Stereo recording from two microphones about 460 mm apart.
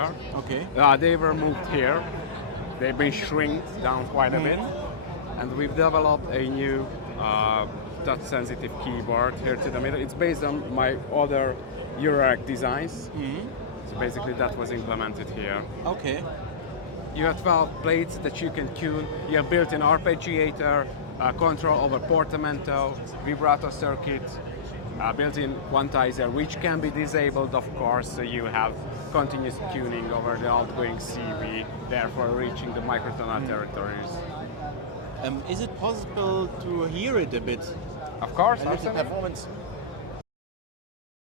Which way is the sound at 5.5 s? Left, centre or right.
Left.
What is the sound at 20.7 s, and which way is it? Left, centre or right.
Speech, left.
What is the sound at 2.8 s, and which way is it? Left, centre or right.
Speech, left.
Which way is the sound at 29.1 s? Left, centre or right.
Left.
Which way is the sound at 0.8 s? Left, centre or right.
Left.